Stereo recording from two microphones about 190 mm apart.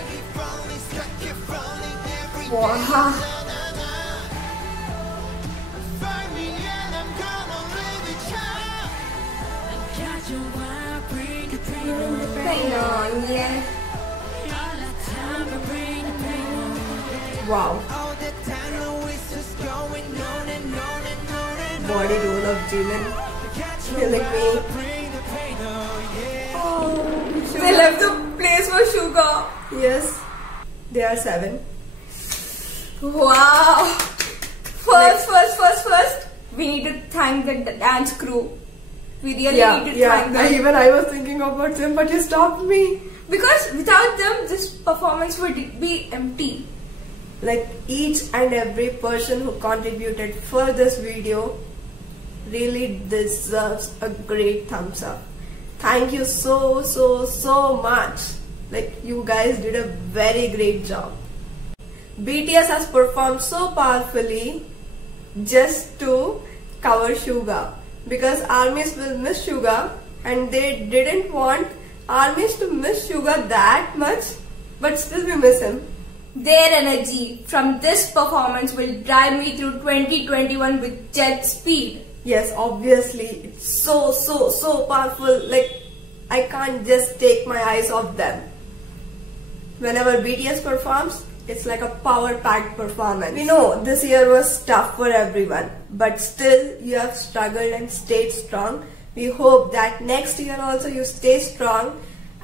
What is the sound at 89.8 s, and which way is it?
A woman's voice, 10° right (ahead or behind).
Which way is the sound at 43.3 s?
15° left (ahead or behind).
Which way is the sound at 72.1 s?
10° right (ahead or behind).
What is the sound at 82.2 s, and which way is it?
A woman's voice, 10° right (ahead or behind).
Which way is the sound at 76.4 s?
15° left (ahead or behind).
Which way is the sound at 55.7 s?
10° right (ahead or behind).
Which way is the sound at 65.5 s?
10° right (ahead or behind).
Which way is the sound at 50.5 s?
10° right (ahead or behind).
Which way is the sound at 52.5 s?
10° right (ahead or behind).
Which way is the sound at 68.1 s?
10° right (ahead or behind).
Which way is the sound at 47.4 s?
10° right (ahead or behind).